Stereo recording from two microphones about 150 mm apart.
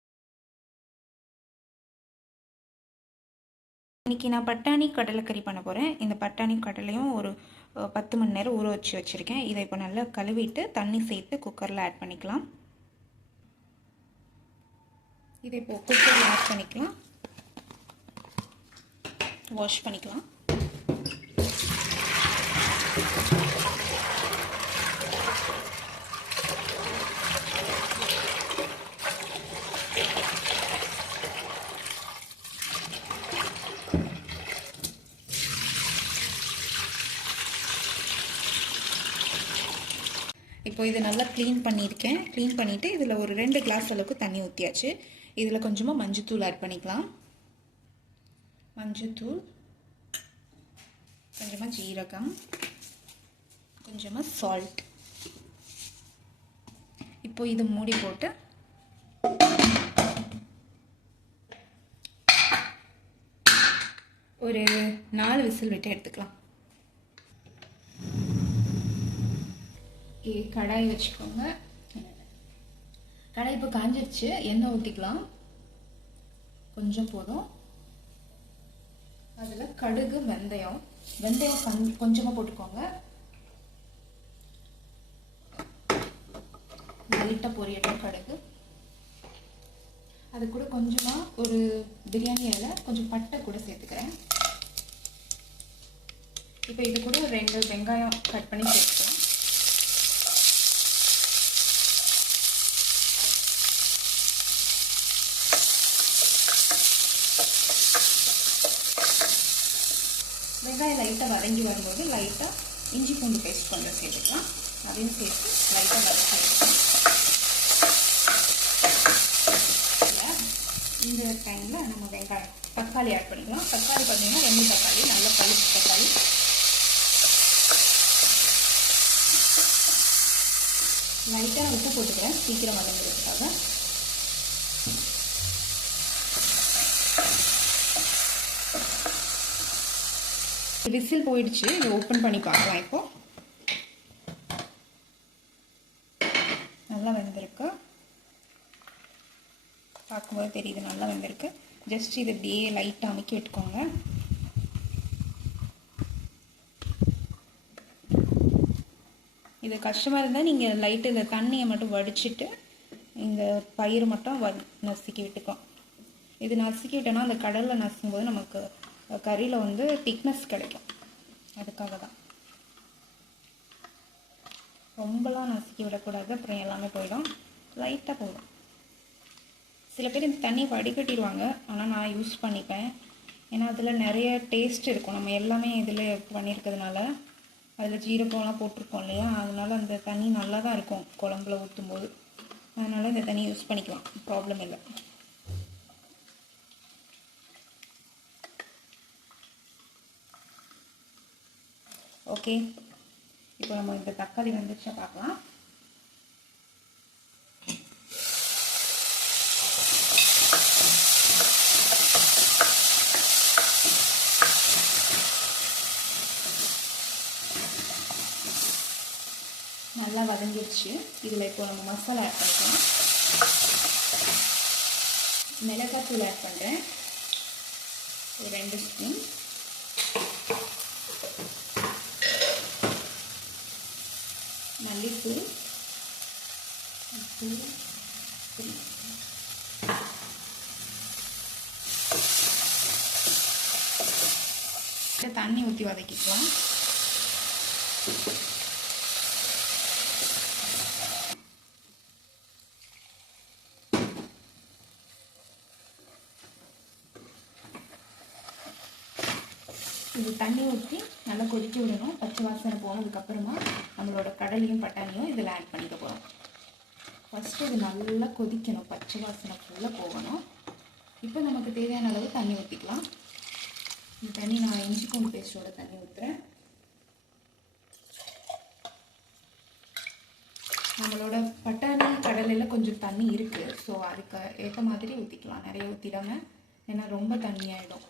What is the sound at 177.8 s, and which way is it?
A woman's voice, 40° left (ahead or behind).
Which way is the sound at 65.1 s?
90° right.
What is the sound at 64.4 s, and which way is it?
Clapping, 90° right.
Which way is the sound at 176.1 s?
40° left (ahead or behind).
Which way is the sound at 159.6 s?
40° left (ahead or behind).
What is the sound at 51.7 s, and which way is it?
Speech, 30° right (ahead or behind).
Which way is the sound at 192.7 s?
45° left (ahead or behind).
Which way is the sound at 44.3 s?
65° right (ahead or behind).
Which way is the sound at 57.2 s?
Centre (ahead or behind).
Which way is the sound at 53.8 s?
45° right (ahead or behind).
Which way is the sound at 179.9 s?
45° left (ahead or behind).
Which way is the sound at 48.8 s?
50° right (ahead or behind).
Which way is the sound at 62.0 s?
90° right.